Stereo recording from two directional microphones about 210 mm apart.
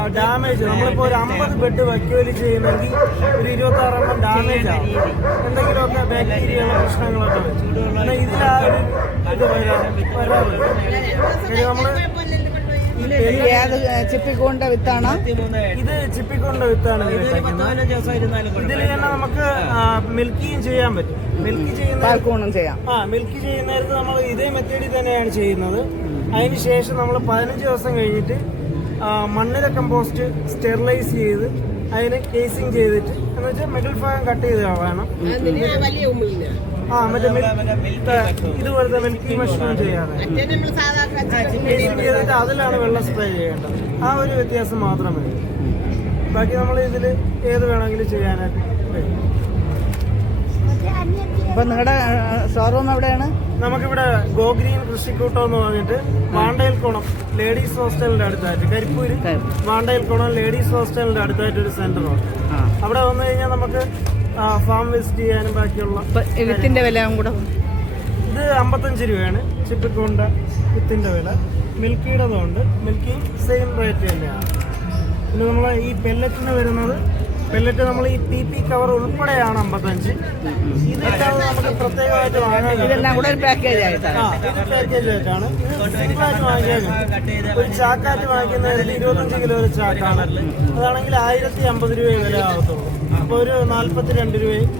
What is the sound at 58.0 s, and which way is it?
Speech, 10° right (ahead or behind).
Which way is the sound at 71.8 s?
30° right (ahead or behind).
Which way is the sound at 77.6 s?
5° left (ahead or behind).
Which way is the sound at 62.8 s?
10° right (ahead or behind).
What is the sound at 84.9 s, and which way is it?
Speech, 25° right (ahead or behind).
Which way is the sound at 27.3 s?
15° right (ahead or behind).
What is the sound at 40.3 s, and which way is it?
Speech, 65° right (ahead or behind).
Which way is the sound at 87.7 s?
15° right (ahead or behind).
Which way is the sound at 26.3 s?
25° right (ahead or behind).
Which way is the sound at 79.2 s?
10° right (ahead or behind).